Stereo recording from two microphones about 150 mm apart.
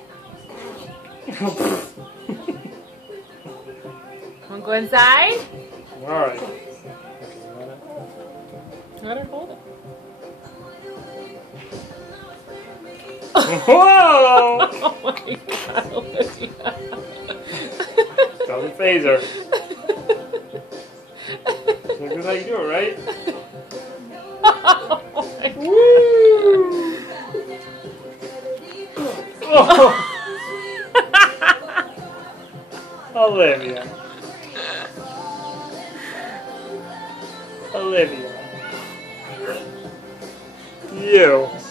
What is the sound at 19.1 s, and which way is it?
Chuckle, 30° right (ahead or behind).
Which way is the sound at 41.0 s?
20° left (ahead or behind).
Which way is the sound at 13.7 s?
15° left (ahead or behind).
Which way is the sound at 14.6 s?
35° right (ahead or behind).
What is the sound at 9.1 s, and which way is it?
Music, 35° right (ahead or behind).